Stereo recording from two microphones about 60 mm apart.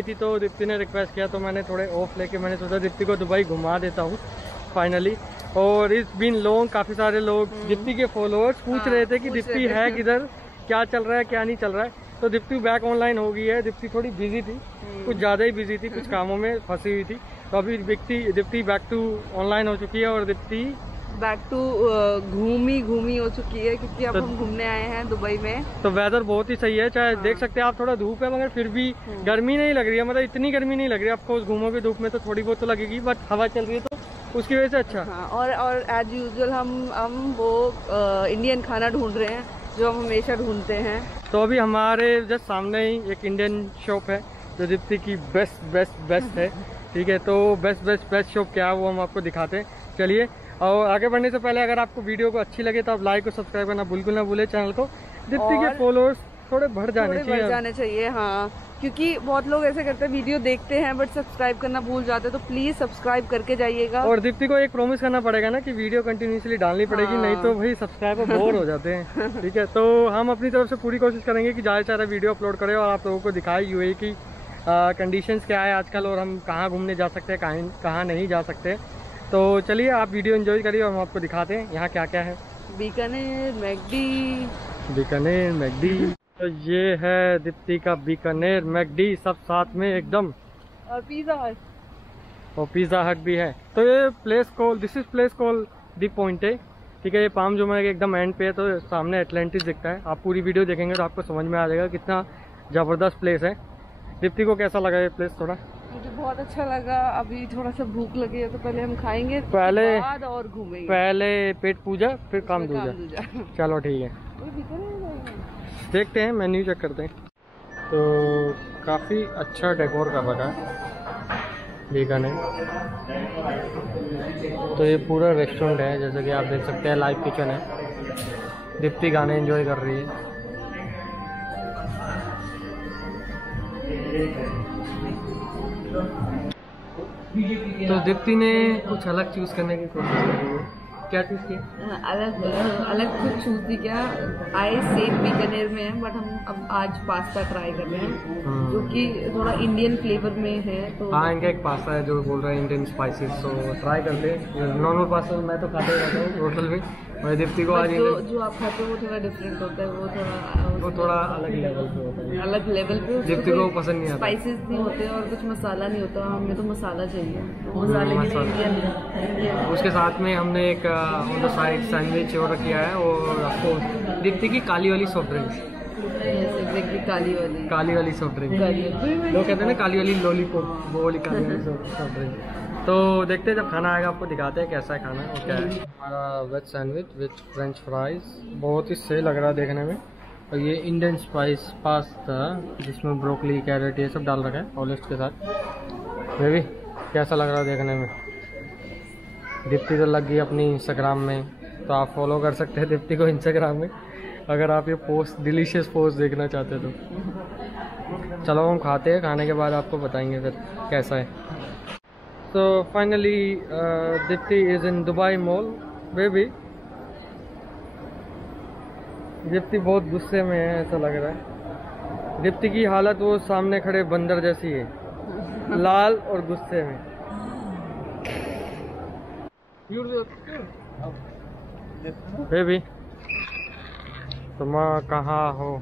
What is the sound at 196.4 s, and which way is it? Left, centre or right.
Speech, left.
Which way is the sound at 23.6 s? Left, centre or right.
Centre.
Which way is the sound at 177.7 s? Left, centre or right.
Centre.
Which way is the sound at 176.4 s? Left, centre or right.
Right.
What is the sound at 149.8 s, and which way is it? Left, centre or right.
A woman's voice, centre.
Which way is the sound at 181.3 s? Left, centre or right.
Right.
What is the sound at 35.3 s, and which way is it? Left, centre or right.
Speech, left.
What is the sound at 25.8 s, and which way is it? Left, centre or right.
Speech, centre.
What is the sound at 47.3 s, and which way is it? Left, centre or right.
Speech, centre.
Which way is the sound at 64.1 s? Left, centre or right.
Centre.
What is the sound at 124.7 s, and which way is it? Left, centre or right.
Speech, centre.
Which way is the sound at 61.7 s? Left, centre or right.
Centre.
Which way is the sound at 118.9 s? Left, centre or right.
Left.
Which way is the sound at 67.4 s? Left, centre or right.
Centre.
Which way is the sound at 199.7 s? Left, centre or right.
Centre.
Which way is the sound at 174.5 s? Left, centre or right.
Centre.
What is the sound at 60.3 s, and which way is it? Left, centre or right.
Speech, centre.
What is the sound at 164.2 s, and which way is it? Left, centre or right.
A woman's voice, right.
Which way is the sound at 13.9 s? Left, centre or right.
Centre.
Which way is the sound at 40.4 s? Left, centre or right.
Left.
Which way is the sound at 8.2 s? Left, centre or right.
Centre.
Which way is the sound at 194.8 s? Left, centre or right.
Left.